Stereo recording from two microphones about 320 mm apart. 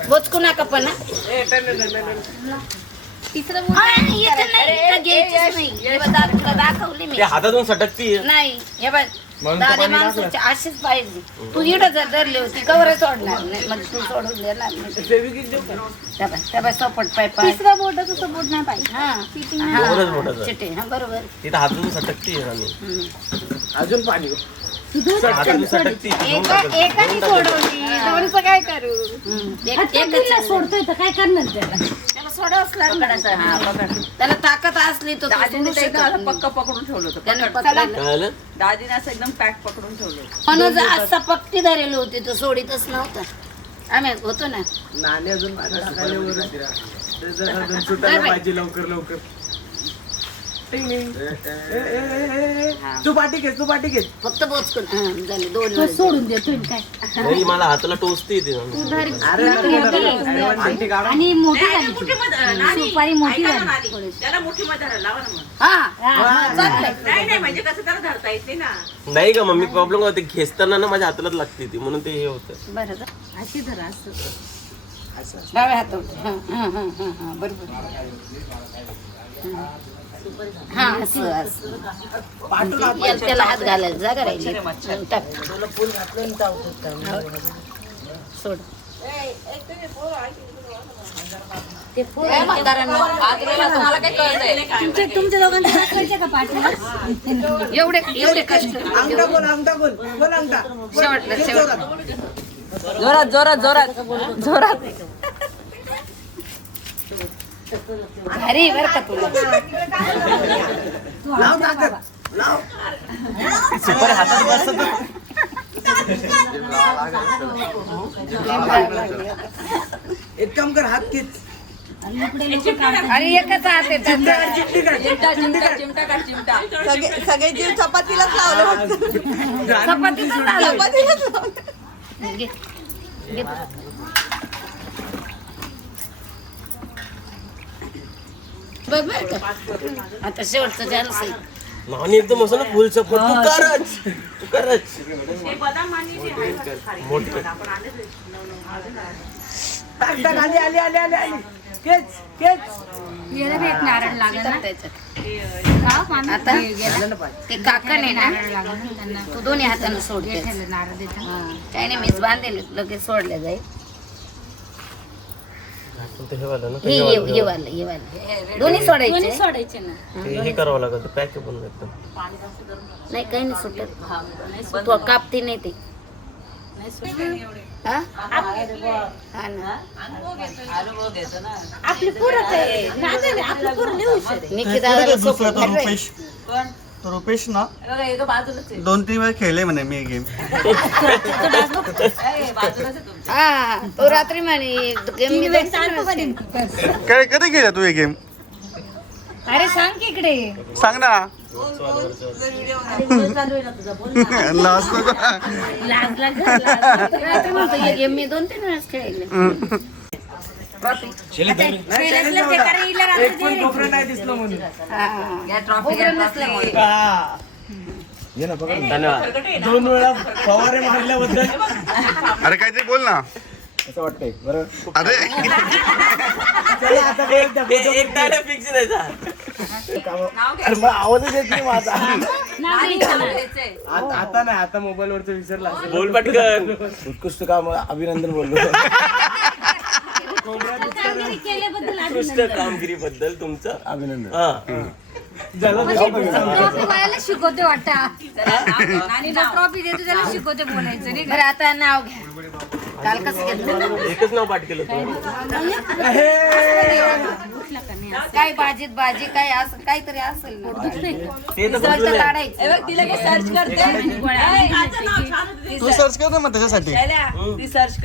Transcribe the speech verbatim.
बोचकुना पण तिसरं दाखवली मी हातातून सटकती नाही हे बघ दाढी माणसाची अशीच पाहिजे. तू इडं जर धरली होती कवर सोडणार नाही मग तू सोडून देणार नाही. सपोर्ट पाय पाय तिसरा बोटाचं सपोर्ट नाही पाहिजे. हा चिटे हा बरोबर तिथं हातातून सटकती अजून पाणी एकाने सोडवली दोनचं काय करू एकच सोडतोय तर काय करणार त्याला त्याला सोडावंच लागणार. हा पकड त्याला ताकद असली तो पक्क पकडून ठेवलं होतं दादीने असं एकदम पॅक पकडून ठेवलं म्हणून असा पक्की धरेल होती तो सोडीतच नव्हता. आम्ही होतो ना नाणे अजून लवकर लवकर तू पाठी घेस तू पाठी घेस फक्त बोचकून झाले दोन सोडून देतो काय मला हाताला टोचते आणि मोठी झाली सुपारी मोठी झाली त्याला मोठी मध्ये लावा ना नाही नाही म्हणजे कसं त्याला धरता येते ना नाही का मम्मी प्रॉब्लेम होते घेसताना ना माझ्या हातालाच लागते ती म्हणून ते हे होतं. बरं अशी धरा असं डाव्या हातात हा हा हा बरोबर हा असं असं त्याला हात घालायला जागा राहिली सोड ते तुमच्या तुमच्या दोघांचे का पाठीला एवढे एवढे कष्ट जोरात जोरात जोरात जोरात अरे बर का तुला सुपारी हातात बसत एक काम कर हात घेत अरे एकच हात आहे सगळे जीव चपातीलाच लावले चपातीलाच बघ बर का आता शेवटचं चान्स आहे नानी एकदम असं ना फुल सपोर्ट तू करच तू करच हे बदाम आणि मोठं आपण आले टाक टाक आली आली आली आली आली केच केच याला एक नारळ लागला ना त्याच्यात आता ते काकण आहे ना तू दोन्ही हाताने सोडते नारळ देता काय नाही मीच बांधेल लगेच सोडले जाईल. दोन्ही सोडायचे सोडायचे ना हे करावं लागत पॅक बनवून एकदम नाही काही नाही सुटत तो कापती नाही ते आपली रुपेश ना दोन तीन वेळा खेळले म्हणे मी गेम हा तो रात्री म्हणे गेम काय कधी खेळला तू हे गेम अरे सांग की इकडे सांग ना गेम मी दोन तीन वेळेस खेळले दोन वेळा फवारे मारल्याबद्दल अरे काहीतरी बोल ना असं वाटतंय बरं अरे आवाजच येत नाही माझा आता नाही आता मोबाईल वरच विसरला बोल पटकन उत्कृष्ट काम अभिनंदन बोललो उत्कृष्ट कामगिरी बद्दल तुमचं अभिनंदन शिकवते वाटतं ट्रॉफी देतो त्याला शिकवते बोलायचं नाही बरं आता नाव घ्या काल कसं घेतलं एकच नाव पाठ केलं काय भाजीत भाजी काय असं काहीतरी असेल तू सर्च कर ना मग त्याच्यासाठी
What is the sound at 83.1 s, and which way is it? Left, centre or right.
Speech, centre.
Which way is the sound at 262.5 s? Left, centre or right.
Left.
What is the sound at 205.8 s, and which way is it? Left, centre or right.
A man's voice, left.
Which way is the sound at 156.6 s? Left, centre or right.
Right.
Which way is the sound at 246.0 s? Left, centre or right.
Centre.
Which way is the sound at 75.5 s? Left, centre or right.
Centre.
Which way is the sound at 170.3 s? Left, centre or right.
Centre.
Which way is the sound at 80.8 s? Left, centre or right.
Centre.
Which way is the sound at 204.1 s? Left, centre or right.
Centre.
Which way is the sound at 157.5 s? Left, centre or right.
Centre.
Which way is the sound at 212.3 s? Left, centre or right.
Right.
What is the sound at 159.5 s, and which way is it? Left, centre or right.
Speech, centre.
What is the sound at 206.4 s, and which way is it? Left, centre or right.
A woman's voice, centre.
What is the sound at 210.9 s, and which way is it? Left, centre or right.
Speech, centre.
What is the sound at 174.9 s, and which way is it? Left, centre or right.
Speech, centre.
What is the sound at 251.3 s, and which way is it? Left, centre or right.
A woman's voice, centre.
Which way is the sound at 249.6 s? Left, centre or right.
Right.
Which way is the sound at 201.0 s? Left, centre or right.
Centre.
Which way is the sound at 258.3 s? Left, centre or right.
Centre.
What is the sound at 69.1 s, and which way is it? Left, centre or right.
Speech, centre.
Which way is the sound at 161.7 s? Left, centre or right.
Centre.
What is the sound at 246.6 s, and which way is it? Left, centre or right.
Speech, centre.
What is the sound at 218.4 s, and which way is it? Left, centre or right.
A woman's voice, centre.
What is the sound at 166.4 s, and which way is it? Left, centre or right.
Speech, centre.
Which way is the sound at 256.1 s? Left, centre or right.
Centre.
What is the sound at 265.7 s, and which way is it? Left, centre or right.
A woman's voice, centre.